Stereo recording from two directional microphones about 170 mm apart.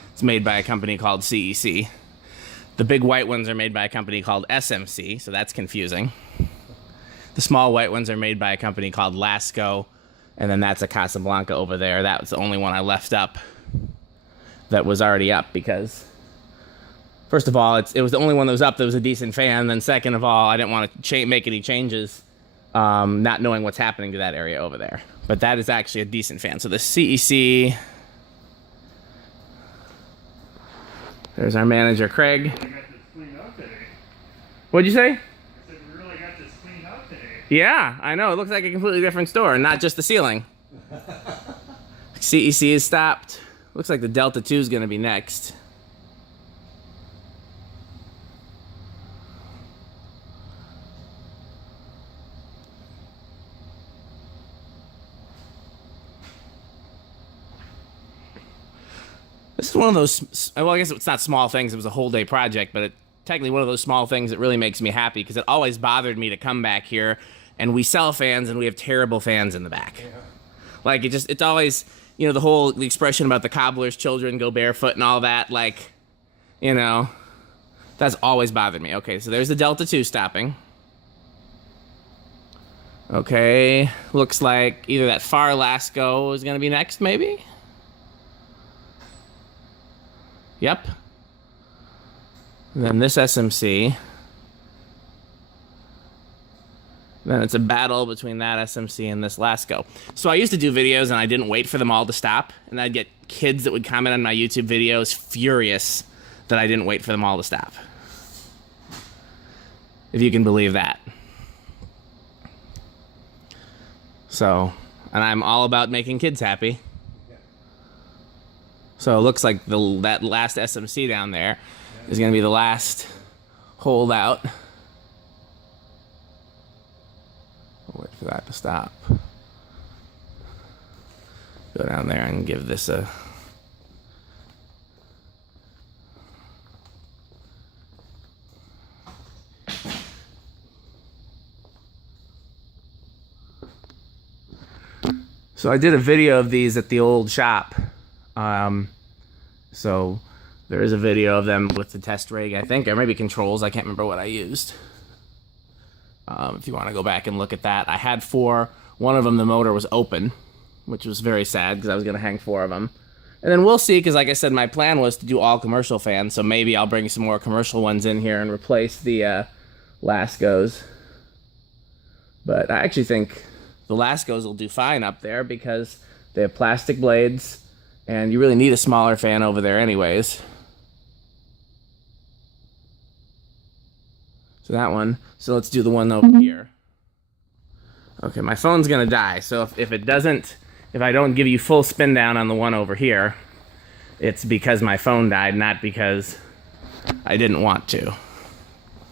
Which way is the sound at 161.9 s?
20° right (ahead or behind).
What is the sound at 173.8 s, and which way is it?
Speech, 40° right (ahead or behind).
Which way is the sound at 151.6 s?
15° right (ahead or behind).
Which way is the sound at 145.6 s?
Centre (ahead or behind).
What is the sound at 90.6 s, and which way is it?
Speech, 40° right (ahead or behind).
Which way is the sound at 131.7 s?
40° right (ahead or behind).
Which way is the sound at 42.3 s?
35° right (ahead or behind).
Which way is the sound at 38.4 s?
20° right (ahead or behind).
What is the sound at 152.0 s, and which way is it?
Speech, 30° right (ahead or behind).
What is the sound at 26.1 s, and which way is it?
Speech, 40° right (ahead or behind).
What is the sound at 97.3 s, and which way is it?
Speech, 35° right (ahead or behind).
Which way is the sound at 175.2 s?
15° right (ahead or behind).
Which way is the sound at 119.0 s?
40° right (ahead or behind).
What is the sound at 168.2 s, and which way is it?
Speech, 15° right (ahead or behind).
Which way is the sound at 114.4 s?
40° right (ahead or behind).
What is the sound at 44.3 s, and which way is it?
Speech, 40° right (ahead or behind).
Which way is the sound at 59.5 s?
40° right (ahead or behind).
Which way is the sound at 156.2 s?
45° right (ahead or behind).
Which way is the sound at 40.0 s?
35° right (ahead or behind).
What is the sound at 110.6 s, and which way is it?
Speech, 45° right (ahead or behind).